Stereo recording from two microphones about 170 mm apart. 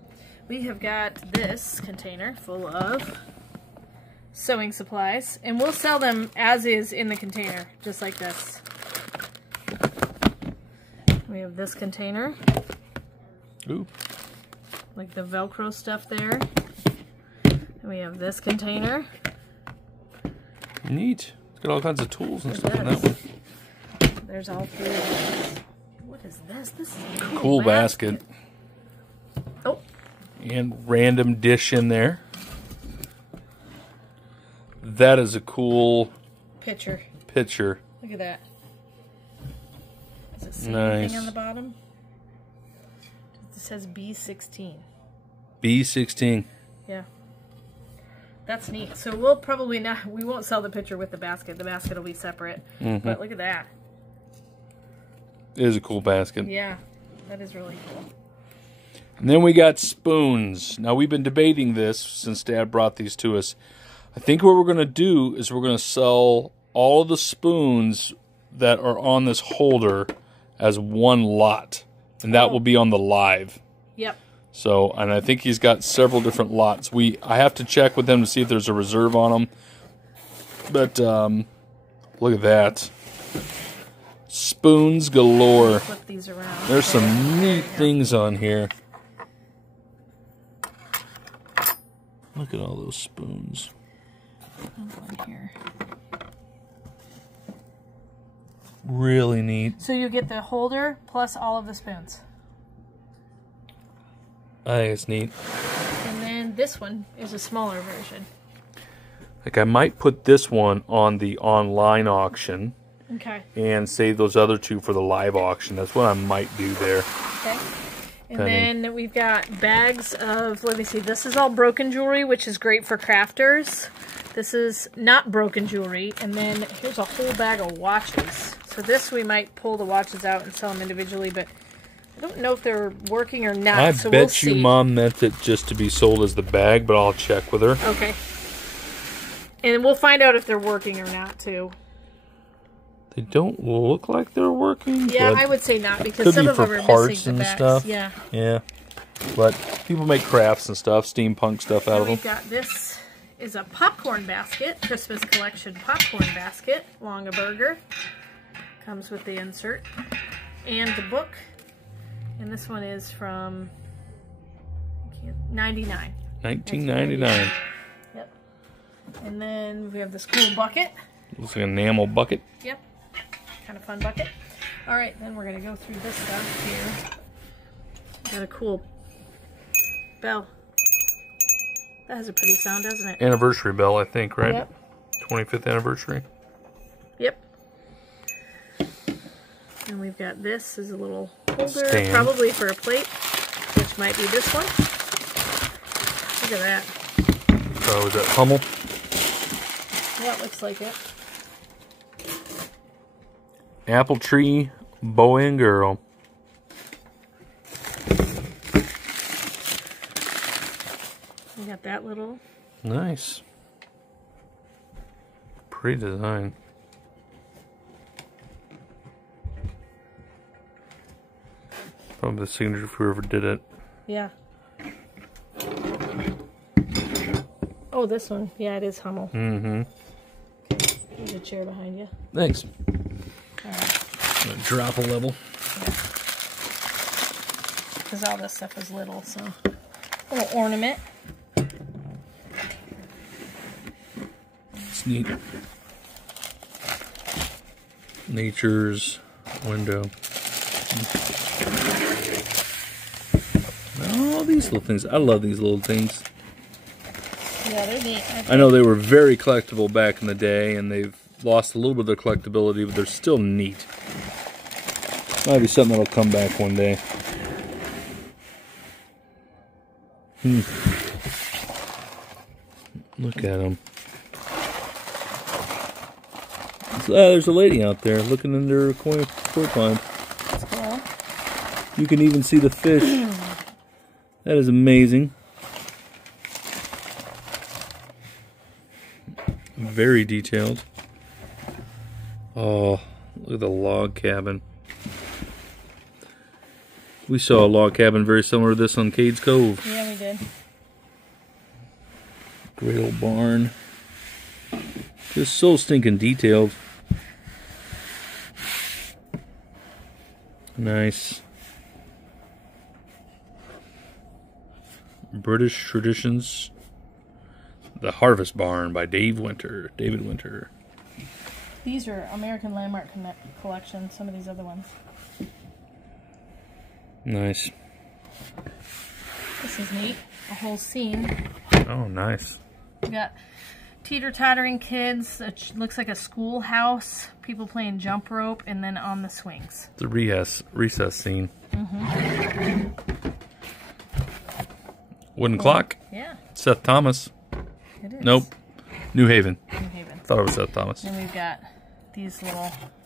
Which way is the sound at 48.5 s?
5° left (ahead or behind).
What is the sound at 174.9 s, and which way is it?
A woman's voice, 30° left (ahead or behind).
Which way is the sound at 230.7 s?
40° right (ahead or behind).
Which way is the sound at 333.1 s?
Centre (ahead or behind).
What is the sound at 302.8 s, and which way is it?
Speech, centre (ahead or behind).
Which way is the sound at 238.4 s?
Centre (ahead or behind).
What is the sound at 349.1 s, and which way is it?
Speech, 5° left (ahead or behind).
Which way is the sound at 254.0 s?
5° left (ahead or behind).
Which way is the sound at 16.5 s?
Centre (ahead or behind).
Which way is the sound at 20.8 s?
5° right (ahead or behind).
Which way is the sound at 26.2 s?
15° left (ahead or behind).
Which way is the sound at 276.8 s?
5° right (ahead or behind).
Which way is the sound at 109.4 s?
Centre (ahead or behind).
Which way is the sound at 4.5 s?
15° left (ahead or behind).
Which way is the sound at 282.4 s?
10° right (ahead or behind).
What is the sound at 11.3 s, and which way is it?
A woman's voice, 15° left (ahead or behind).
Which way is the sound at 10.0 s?
5° left (ahead or behind).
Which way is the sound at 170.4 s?
10° left (ahead or behind).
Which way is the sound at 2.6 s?
15° left (ahead or behind).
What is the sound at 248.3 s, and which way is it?
Speech, 5° right (ahead or behind).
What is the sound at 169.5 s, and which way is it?
Speech, 40° left (ahead or behind).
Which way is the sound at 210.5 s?
25° left (ahead or behind).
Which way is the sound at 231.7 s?
30° right (ahead or behind).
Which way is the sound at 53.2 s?
15° left (ahead or behind).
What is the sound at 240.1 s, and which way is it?
Speech, centre (ahead or behind).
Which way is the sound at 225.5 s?
35° right (ahead or behind).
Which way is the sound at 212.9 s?
5° right (ahead or behind).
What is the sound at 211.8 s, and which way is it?
Speech, 5° left (ahead or behind).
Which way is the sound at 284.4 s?
10° right (ahead or behind).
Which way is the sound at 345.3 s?
Centre (ahead or behind).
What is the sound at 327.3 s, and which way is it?
Speech, 10° right (ahead or behind).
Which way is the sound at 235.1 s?
5° right (ahead or behind).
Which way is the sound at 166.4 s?
5° right (ahead or behind).